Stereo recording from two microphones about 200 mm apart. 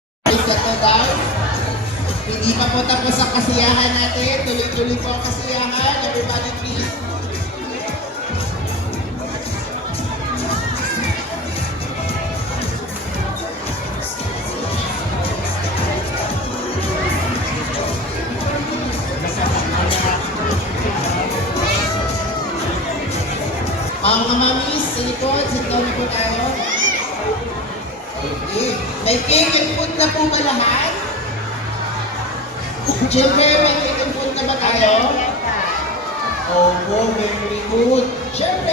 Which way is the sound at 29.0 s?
30° left (ahead or behind).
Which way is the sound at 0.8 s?
30° left (ahead or behind).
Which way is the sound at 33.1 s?
30° left (ahead or behind).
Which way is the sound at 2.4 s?
30° left (ahead or behind).